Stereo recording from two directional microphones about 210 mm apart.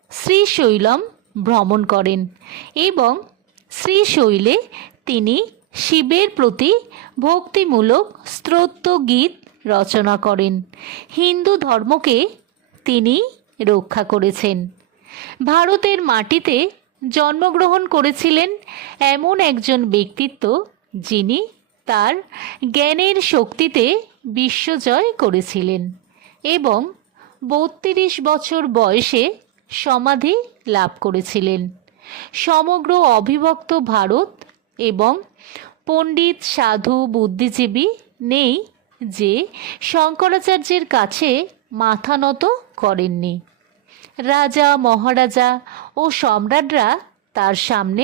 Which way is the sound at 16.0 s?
50° right (ahead or behind).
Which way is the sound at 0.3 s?
45° right (ahead or behind).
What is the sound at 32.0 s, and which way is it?
A woman's voice, 45° right (ahead or behind).